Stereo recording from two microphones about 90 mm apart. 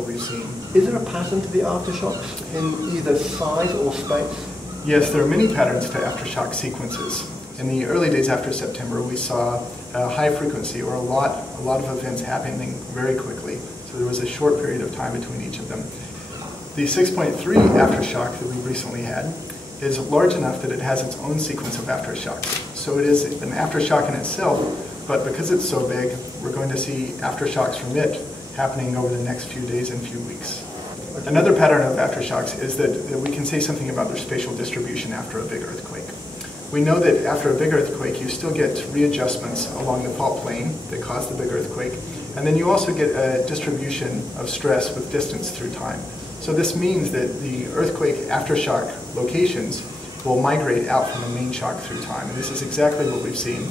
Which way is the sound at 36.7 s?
5° left (ahead or behind).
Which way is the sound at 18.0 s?
10° left (ahead or behind).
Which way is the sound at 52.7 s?
10° left (ahead or behind).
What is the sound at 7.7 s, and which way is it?
Speech, 10° left (ahead or behind).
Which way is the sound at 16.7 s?
10° left (ahead or behind).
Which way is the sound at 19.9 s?
5° left (ahead or behind).